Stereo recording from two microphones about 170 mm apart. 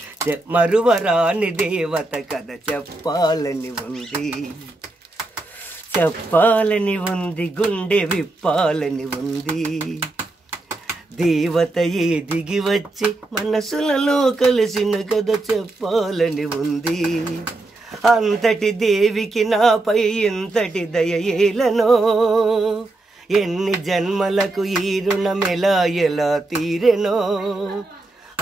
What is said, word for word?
మరువరాని దేవత కథ చెప్పాలని ఉంది, చెప్పాలని ఉంది, గుండె విప్పాలని ఉంది. దేవతయే దిగి వచ్చి మనసులలో కలిసిన కథ చెప్పాలని ఉంది. అంతటి దేవికి నాపై ఇంతటి దయయేలనో, ఎన్ని జన్మలకు ఈ రుణమెలా ఎలా తీరెనో.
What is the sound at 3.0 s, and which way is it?
Speech, 20° left (ahead or behind).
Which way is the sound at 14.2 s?
Centre (ahead or behind).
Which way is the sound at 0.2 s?
10° right (ahead or behind).